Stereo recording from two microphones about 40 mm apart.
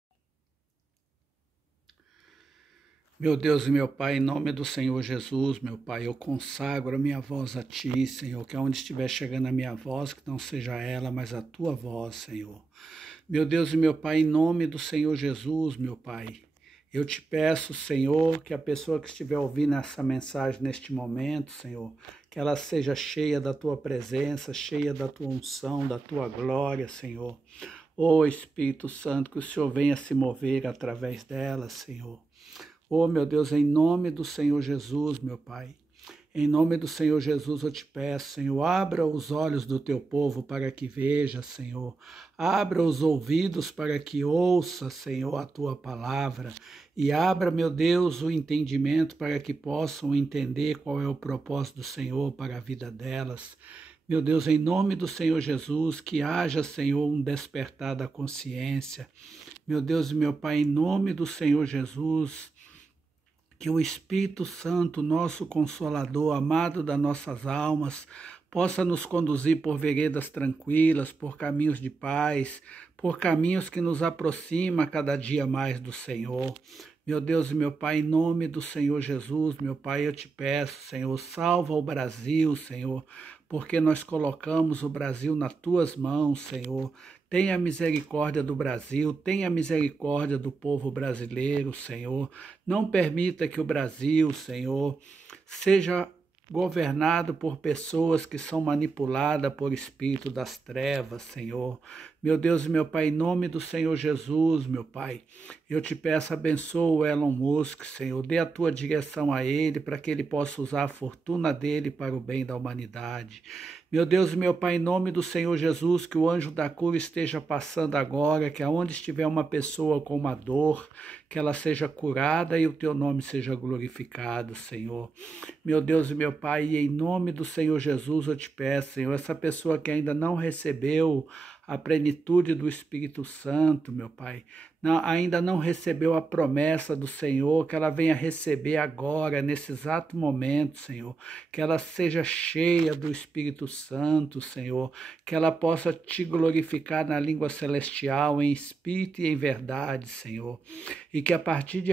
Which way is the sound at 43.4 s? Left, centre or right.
Centre.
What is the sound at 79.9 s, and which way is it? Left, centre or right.
Speech, centre.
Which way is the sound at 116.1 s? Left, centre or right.
Left.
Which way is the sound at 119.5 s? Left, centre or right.
Left.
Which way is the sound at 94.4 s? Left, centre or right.
Centre.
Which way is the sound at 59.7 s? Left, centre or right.
Centre.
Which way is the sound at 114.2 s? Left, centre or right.
Centre.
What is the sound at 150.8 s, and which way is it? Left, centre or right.
Speech, left.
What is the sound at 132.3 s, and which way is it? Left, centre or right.
Speech, left.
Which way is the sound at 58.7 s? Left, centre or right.
Centre.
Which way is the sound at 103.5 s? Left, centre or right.
Centre.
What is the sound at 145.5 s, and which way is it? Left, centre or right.
Speech, left.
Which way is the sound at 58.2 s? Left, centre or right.
Centre.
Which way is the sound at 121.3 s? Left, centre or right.
Left.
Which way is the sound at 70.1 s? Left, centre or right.
Left.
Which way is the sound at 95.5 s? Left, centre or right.
Centre.